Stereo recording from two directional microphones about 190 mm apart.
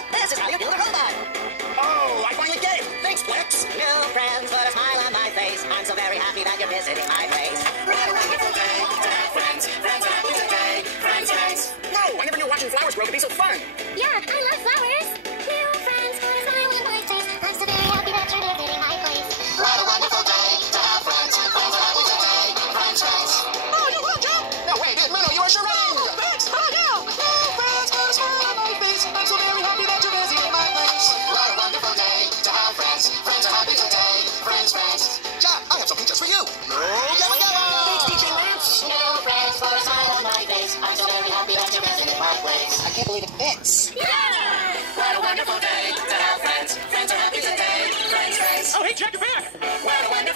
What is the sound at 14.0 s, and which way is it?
Speech, 45° right (ahead or behind).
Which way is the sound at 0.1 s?
35° right (ahead or behind).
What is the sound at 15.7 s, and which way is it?
Music, 35° right (ahead or behind).